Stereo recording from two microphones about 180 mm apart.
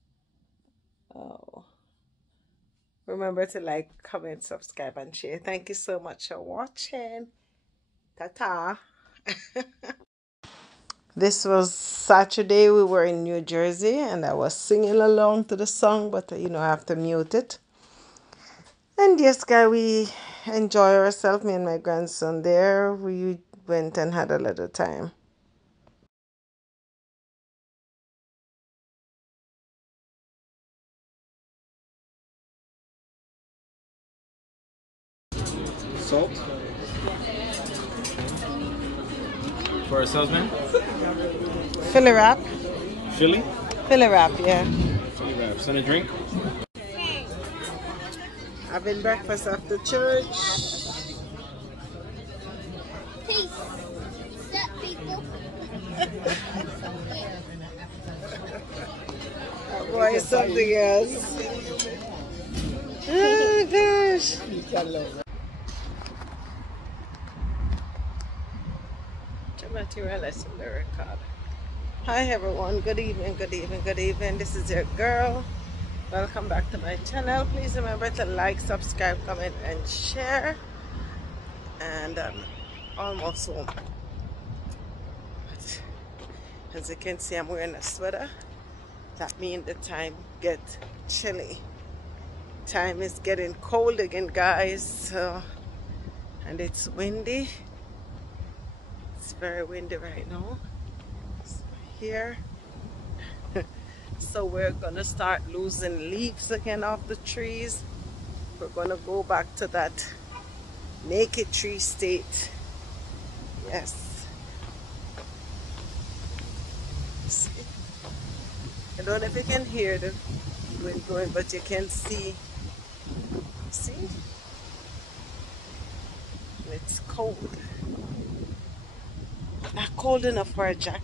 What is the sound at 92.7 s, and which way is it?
Speech, 10° right (ahead or behind).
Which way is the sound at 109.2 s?
15° right (ahead or behind).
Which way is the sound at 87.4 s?
15° right (ahead or behind).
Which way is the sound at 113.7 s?
15° right (ahead or behind).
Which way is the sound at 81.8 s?
15° right (ahead or behind).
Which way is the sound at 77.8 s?
Centre (ahead or behind).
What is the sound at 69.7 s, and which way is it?
Speech, centre (ahead or behind).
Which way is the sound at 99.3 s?
10° right (ahead or behind).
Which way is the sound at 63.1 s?
Centre (ahead or behind).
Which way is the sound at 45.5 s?
45° left (ahead or behind).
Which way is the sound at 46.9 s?
40° left (ahead or behind).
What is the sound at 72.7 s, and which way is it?
Speech, 5° right (ahead or behind).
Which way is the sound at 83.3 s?
15° right (ahead or behind).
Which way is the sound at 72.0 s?
5° left (ahead or behind).